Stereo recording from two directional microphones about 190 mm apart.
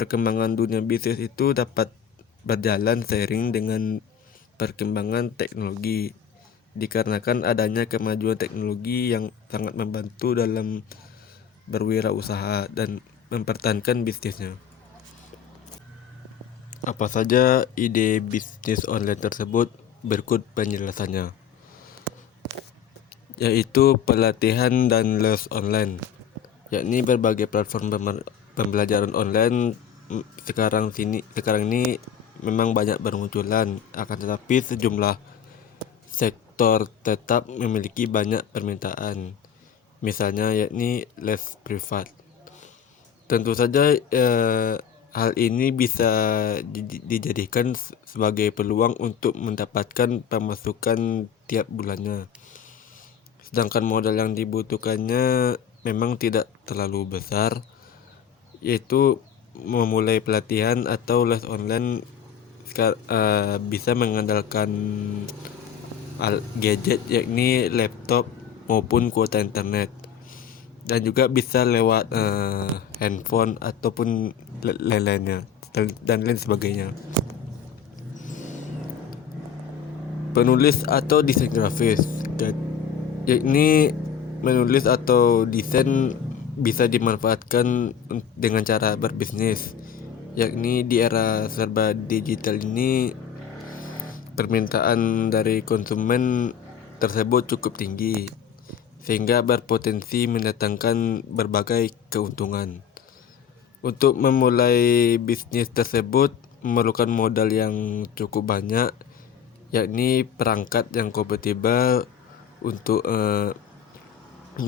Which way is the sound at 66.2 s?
55° left (ahead or behind).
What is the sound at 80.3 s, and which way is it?
Speech, 50° left (ahead or behind).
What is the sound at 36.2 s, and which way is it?
Speech, 45° left (ahead or behind).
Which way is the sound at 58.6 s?
55° left (ahead or behind).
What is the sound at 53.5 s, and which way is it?
Speech, 50° left (ahead or behind).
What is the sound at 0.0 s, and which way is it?
A man's voice, 50° left (ahead or behind).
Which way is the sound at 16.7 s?
40° left (ahead or behind).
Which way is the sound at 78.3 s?
40° left (ahead or behind).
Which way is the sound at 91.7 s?
50° left (ahead or behind).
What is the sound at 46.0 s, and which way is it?
Speech, 50° left (ahead or behind).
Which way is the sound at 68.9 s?
50° left (ahead or behind).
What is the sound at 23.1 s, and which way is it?
Speech, 55° left (ahead or behind).